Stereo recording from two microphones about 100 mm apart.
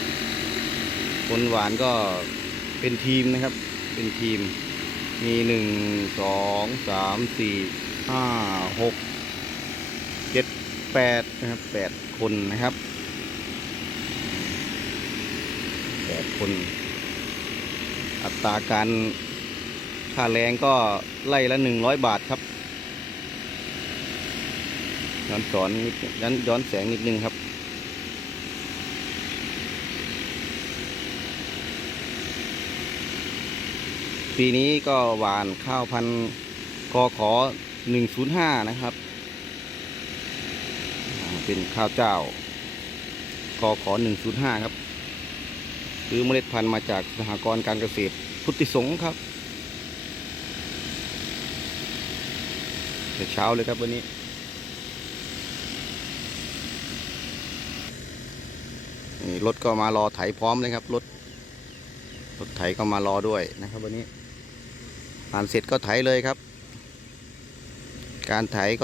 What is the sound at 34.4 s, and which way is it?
Speech, 15° right (ahead or behind).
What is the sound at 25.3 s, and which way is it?
Speech, 5° right (ahead or behind).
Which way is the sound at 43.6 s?
10° left (ahead or behind).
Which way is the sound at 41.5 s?
5° right (ahead or behind).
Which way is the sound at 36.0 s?
25° right (ahead or behind).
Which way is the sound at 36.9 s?
10° right (ahead or behind).